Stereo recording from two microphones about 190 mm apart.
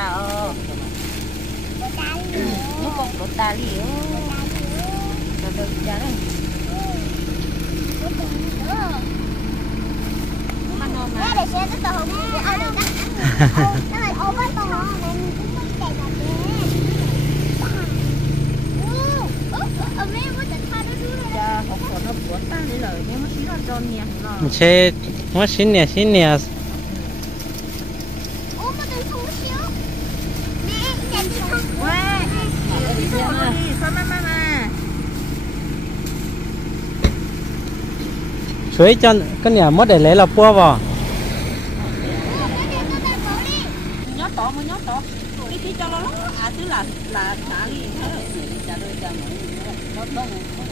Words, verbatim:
Oh, nó còn có tà liễu, nó được ra đây. Nó để xe tới tàu để ao được đó. Nó lại ôm cái tàu này mình cũng muốn chạy vào đây. Ở mấy em có chạy thang nó đưa đây. Dạ, họ còn nó buồn ta lấy lời nhưng mà xí nó tròn nhẹ rồi. Mình xe, nó xin nè, xin nè. Ôm mà đừng không xíu. Nè, chạy đi không. Wow, đi thôi, sao mà mà mà. Suối chân cái nhà mất để lấy là pua vào. Nhớ to mới nhớ to. Cái cái cho nó à chứ là là xả đi. Trả lời cho nó nó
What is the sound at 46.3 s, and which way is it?
Speech, 30° left (ahead or behind).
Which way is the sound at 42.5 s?
40° left (ahead or behind).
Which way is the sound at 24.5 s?
10° left (ahead or behind).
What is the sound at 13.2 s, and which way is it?
Speech, 5° left (ahead or behind).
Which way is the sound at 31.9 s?
10° left (ahead or behind).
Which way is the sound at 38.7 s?
15° left (ahead or behind).